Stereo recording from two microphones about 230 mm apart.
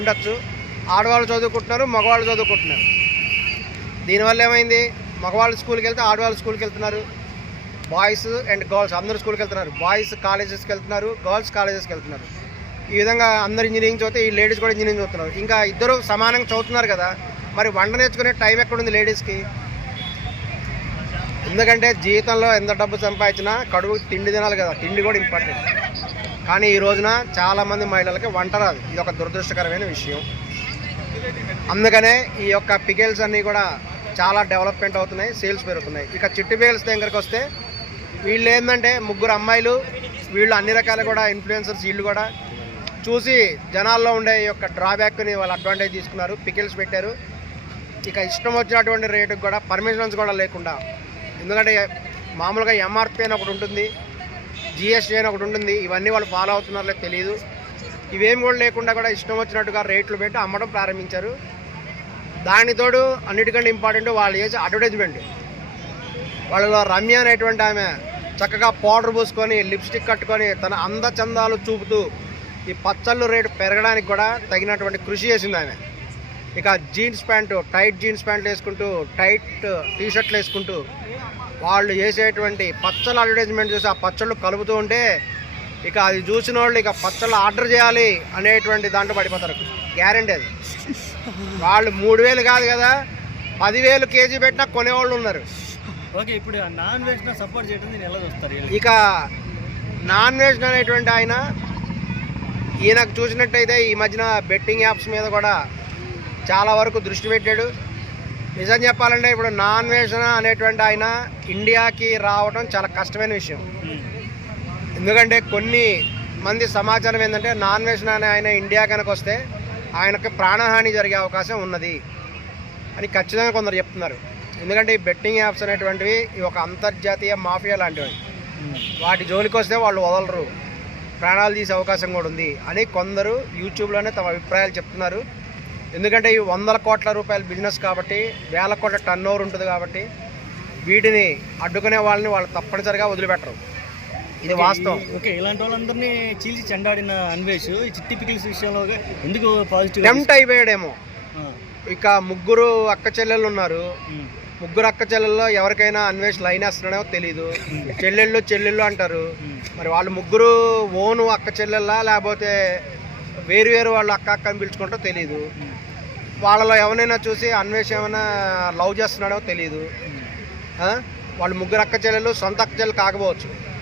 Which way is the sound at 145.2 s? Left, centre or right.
Left.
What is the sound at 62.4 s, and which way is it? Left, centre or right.
Speech, centre.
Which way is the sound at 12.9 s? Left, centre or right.
Centre.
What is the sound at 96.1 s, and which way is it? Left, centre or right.
Speech, left.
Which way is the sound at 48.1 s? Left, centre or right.
Centre.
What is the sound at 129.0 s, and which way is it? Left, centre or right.
Speech, centre.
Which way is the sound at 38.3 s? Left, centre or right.
Centre.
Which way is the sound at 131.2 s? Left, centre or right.
Centre.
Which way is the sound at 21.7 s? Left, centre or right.
Centre.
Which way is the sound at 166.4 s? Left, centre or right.
Centre.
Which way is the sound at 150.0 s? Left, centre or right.
Centre.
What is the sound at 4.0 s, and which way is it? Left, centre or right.
Speech, centre.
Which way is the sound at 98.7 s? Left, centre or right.
Centre.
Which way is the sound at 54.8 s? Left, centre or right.
Centre.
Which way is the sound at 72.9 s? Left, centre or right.
Centre.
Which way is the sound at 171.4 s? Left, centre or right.
Centre.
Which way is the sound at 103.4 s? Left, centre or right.
Centre.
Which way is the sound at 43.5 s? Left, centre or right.
Centre.